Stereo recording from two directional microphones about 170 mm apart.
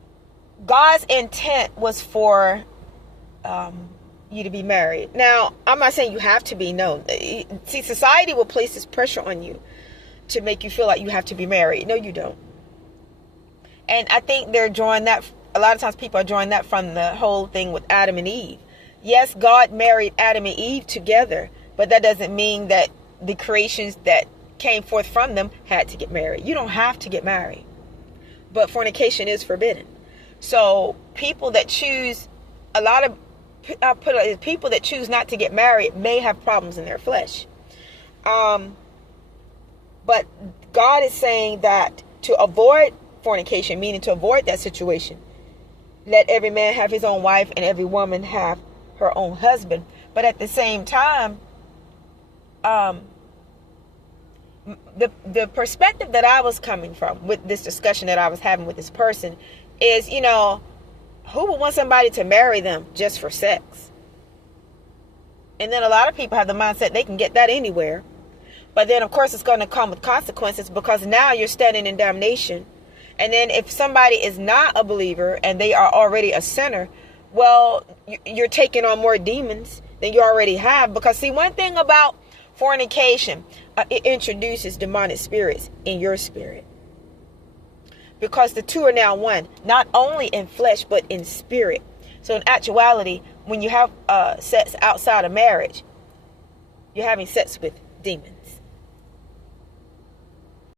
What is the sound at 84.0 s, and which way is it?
Speech, 30° right (ahead or behind).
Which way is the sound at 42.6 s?
35° right (ahead or behind).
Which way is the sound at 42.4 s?
20° right (ahead or behind).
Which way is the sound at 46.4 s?
30° right (ahead or behind).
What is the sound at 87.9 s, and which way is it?
Speech, 30° right (ahead or behind).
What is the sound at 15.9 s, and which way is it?
Speech, 40° right (ahead or behind).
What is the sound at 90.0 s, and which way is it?
Speech, 40° right (ahead or behind).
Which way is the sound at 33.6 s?
35° right (ahead or behind).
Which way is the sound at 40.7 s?
35° right (ahead or behind).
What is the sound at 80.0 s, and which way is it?
A woman's voice, 45° right (ahead or behind).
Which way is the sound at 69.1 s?
20° right (ahead or behind).